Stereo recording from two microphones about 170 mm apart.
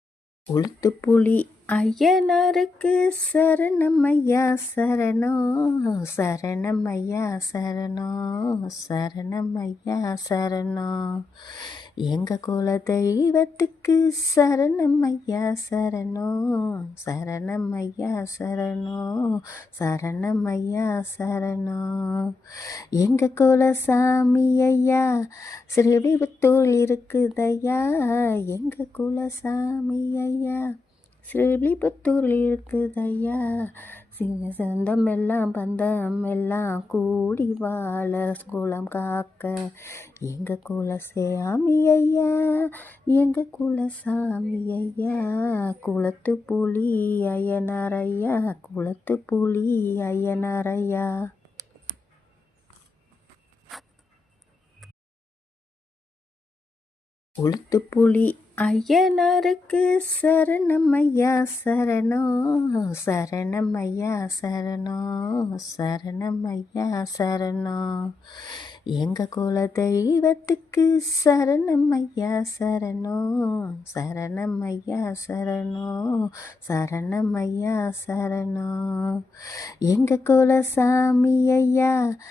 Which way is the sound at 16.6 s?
5° left (ahead or behind).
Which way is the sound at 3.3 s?
10° left (ahead or behind).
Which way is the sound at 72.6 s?
20° left (ahead or behind).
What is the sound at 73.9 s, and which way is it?
Speech, 20° left (ahead or behind).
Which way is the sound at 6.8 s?
15° left (ahead or behind).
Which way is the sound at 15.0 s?
20° left (ahead or behind).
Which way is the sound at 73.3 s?
5° left (ahead or behind).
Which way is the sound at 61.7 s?
15° left (ahead or behind).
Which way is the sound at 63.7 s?
15° left (ahead or behind).